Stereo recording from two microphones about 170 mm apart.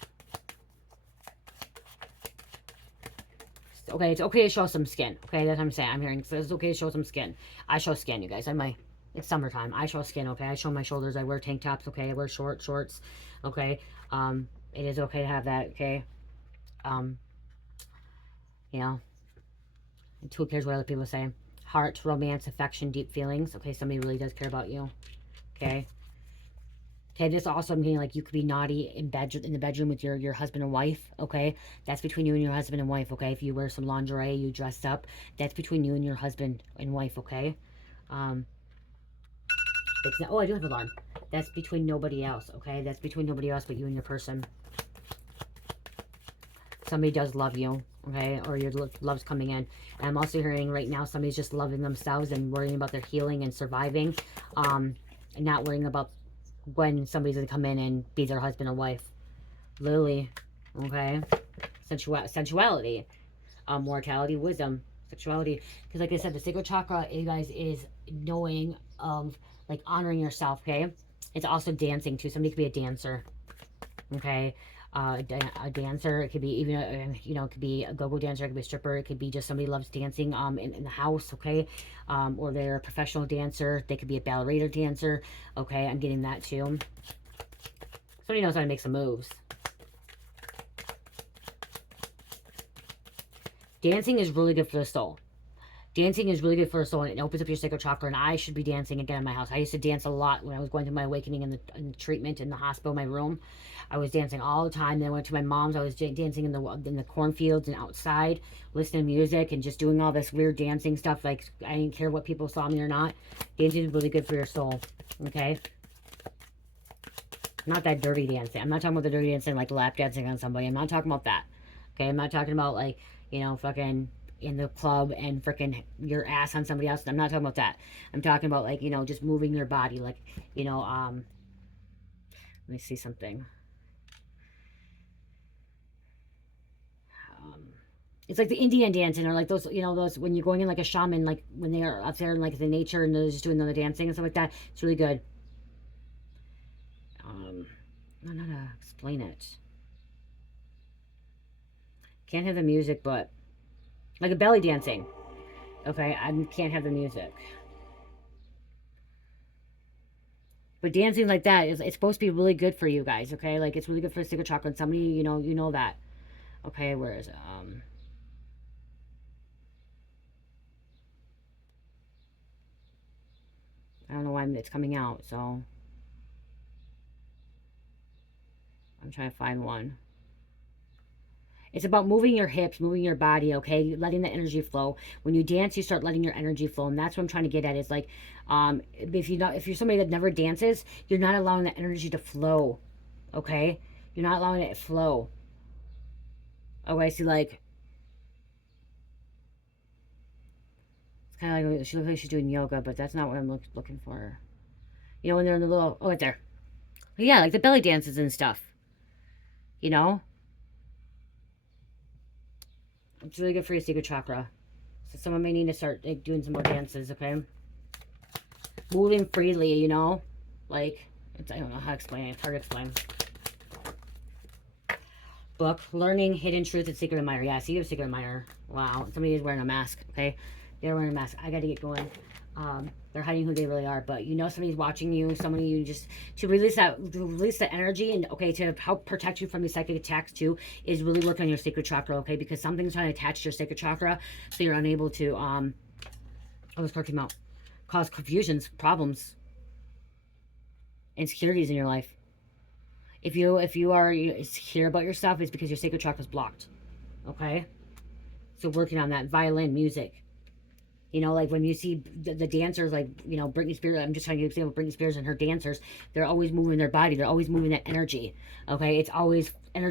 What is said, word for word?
Okay, it's okay to show some skin. Okay, that's what I'm saying. I'm hearing. So it's okay to show some skin. I show skin, you guys. I my it's summertime. I show skin. Okay, I show my shoulders. I wear tank tops. Okay, I wear short shorts. Okay, um, it is okay to have that. Okay, um, you know, who cares what other people say? Heart, romance, affection, deep feelings. Okay, somebody really does care about you. Okay. Okay, this also means like you could be naughty in bed in the bedroom with your, your husband and wife, okay? That's between you and your husband and wife, okay? If you wear some lingerie, you dress up, that's between you and your husband and wife, okay? Um, it's not, oh, I do have an alarm. That's between nobody else, okay? That's between nobody else but you and your person. Somebody does love you, okay? Or your love's coming in. And I'm also hearing right now somebody's just loving themselves and worrying about their healing and surviving, um, and not worrying about when somebody's gonna come in and be their husband or wife. Lily, okay? Sensual sensuality, um, mortality, wisdom, sexuality. Because like I said, the sacral chakra, you guys, is knowing of, like, honoring yourself, okay? It's also dancing, too. Somebody could be a dancer, okay? Uh, a dancer, it could be even, a, you know, it could be a go-go dancer, it could be a stripper, it could be just somebody loves dancing um, in, in the house, okay? Um, or they're a professional dancer, they could be a ballerina dancer, okay? I'm getting that too. Somebody knows how to make some moves. Dancing is really good for the soul. Dancing is really good for the soul, and it opens up your sacral chakra, and I should be dancing again in my house. I used to dance a lot when I was going through my awakening in the, in the treatment in the hospital, my room. I was dancing all the time. Then I went to my mom's. I was dancing in the in the cornfields and outside, listening to music and just doing all this weird dancing stuff. Like, I didn't care what people saw me or not. Dancing is really good for your soul, okay? Not that dirty dancing. I'm not talking about the dirty dancing, like lap dancing on somebody. I'm not talking about that, okay? I'm not talking about, like, you know, fucking in the club and freaking your ass on somebody else. I'm not talking about that. I'm talking about, like, you know, just moving your body, like, you know, um, let me see something. Um, it's like the Indian dancing, or like those, you know, those, when you're going in like a shaman, like when they are up there in like the nature and they're just doing the dancing and stuff like that. It's really good. Um, I don't know how to explain it. Can't have the music, but like a belly dancing. Okay, I can't have the music. But dancing like that, is it's supposed to be really good for you guys, okay? Like, it's really good for the sacral chakra. And somebody, you know, you know that. Okay, where is it? Um, I don't know why it's coming out, so I'm trying to find one. It's about moving your hips, moving your body, okay? Letting the energy flow. When you dance, you start letting your energy flow. And that's what I'm trying to get at. Is like, um, if, you not, if you're somebody that never dances, you're not allowing the energy to flow, okay? You're not allowing it to flow. Okay, see, like, it's kind of like, she looks like she's doing yoga, but that's not what I'm look, looking for. You know, when they're in the little, oh, right there. Yeah, like the belly dances and stuff. You know? It's really good for your sacral chakra. So someone may need to start like, doing some more dances, okay? Moving freely, you know? Like, it's, I don't know how to explain it. It's hard to explain. Book, Learning Hidden Truth and Secret Admirer. Yeah, see, you have Secret Admirer. Wow. Somebody is wearing a mask, okay? They're wearing a mask. I got to get going. Um, they're hiding who they really are, but you know somebody's watching you. Somebody you just to release that, to release the energy, and okay, to help protect you from these psychic attacks too, is really work on your sacral chakra, okay? Because something's trying to attach to your sacral chakra, so you're unable to. Um, oh, this card came out. Cause confusions, problems, insecurities in your life. If you if you are insecure about yourself, it's because your sacral chakra is blocked, okay? So working on that. Violin, music. You know, like when you see the, the dancers, like, you know, Britney Spears, I'm just trying to example Britney Spears and her dancers, they're always moving their body. They're always moving that energy, okay? It's always energy.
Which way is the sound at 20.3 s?
25° left (ahead or behind).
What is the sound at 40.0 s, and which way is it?
Speech, 30° left (ahead or behind).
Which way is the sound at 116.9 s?
20° left (ahead or behind).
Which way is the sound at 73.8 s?
15° left (ahead or behind).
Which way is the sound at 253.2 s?
40° left (ahead or behind).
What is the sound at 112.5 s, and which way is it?
Speech, 30° left (ahead or behind).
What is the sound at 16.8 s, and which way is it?
Speech, 25° left (ahead or behind).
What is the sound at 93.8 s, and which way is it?
Speech, 30° left (ahead or behind).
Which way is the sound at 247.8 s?
35° left (ahead or behind).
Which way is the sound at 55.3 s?
30° left (ahead or behind).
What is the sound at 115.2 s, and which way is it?
Speech, 30° left (ahead or behind).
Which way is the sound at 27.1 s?
30° left (ahead or behind).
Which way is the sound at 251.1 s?
45° left (ahead or behind).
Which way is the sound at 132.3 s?
40° left (ahead or behind).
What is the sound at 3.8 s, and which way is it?
Speech, 30° left (ahead or behind).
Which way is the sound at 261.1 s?
40° left (ahead or behind).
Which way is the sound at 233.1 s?
45° left (ahead or behind).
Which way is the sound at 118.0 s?
20° left (ahead or behind).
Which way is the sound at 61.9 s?
35° left (ahead or behind).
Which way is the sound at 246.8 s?
35° left (ahead or behind).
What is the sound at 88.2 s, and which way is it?
Speech, 30° left (ahead or behind).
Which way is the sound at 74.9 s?
25° left (ahead or behind).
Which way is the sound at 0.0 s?
20° left (ahead or behind).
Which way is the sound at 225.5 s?
40° left (ahead or behind).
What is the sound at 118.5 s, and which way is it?
Speech, 35° left (ahead or behind).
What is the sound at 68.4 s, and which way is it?
Speech, 25° left (ahead or behind).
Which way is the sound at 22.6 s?
25° left (ahead or behind).